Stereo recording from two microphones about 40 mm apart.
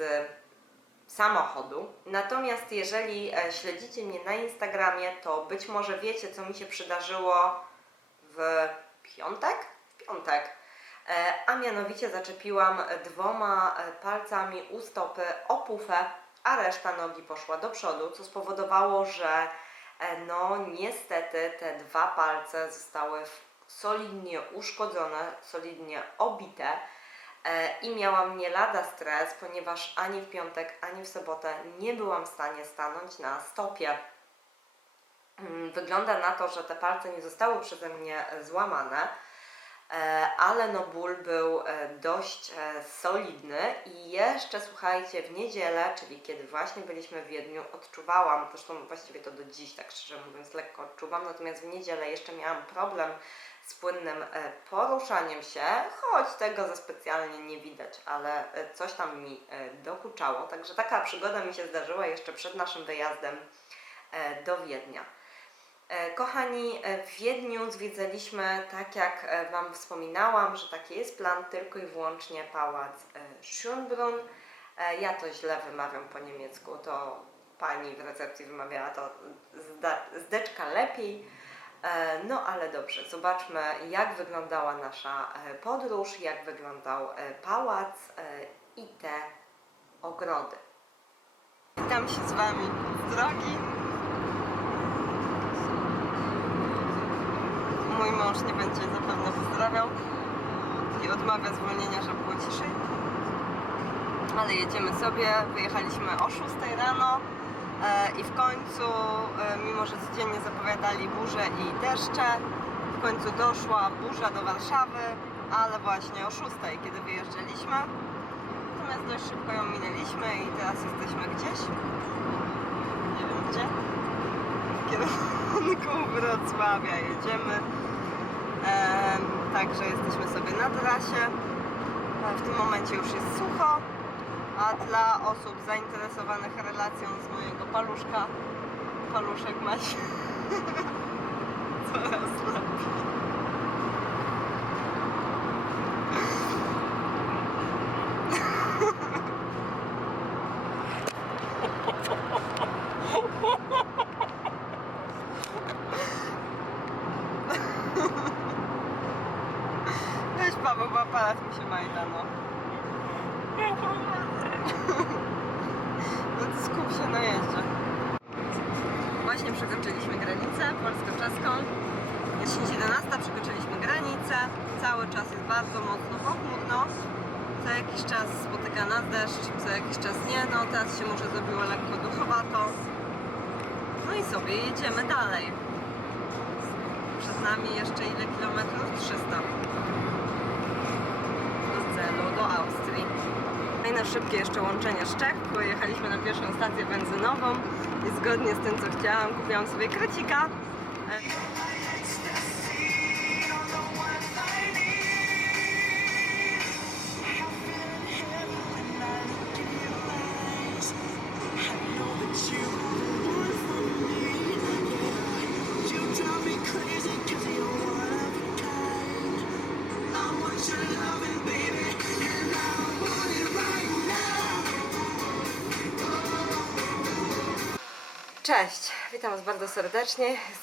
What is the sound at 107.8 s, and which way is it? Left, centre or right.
Speech, centre.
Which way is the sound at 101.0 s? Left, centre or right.
Centre.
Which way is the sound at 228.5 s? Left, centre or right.
Centre.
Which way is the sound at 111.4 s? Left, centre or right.
Centre.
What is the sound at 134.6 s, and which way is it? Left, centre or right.
Speech, centre.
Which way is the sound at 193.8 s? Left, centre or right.
Centre.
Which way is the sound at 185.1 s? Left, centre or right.
Centre.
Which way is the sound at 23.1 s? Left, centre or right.
Centre.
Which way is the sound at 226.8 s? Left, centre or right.
Centre.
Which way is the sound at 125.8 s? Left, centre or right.
Left.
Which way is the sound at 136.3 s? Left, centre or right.
Centre.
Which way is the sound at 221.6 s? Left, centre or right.
Centre.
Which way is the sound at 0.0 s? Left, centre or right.
Centre.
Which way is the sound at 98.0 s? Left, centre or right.
Centre.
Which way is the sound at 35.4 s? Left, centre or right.
Centre.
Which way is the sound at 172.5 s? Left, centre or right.
Centre.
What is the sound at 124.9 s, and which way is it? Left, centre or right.
Vehicle, centre.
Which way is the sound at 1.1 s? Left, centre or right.
Centre.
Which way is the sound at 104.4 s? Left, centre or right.
Centre.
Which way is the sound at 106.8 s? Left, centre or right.
Centre.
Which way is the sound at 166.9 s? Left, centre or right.
Left.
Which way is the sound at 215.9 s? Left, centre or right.
Left.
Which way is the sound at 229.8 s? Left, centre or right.
Centre.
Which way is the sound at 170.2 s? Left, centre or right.
Centre.